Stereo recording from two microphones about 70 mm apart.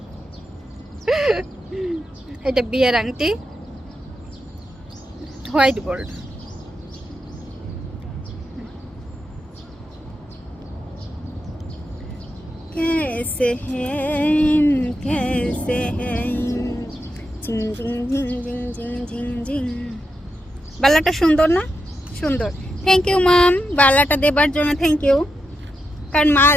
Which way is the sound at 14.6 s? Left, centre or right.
Left.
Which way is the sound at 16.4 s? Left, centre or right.
Left.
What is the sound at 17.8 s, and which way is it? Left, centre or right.
Music, left.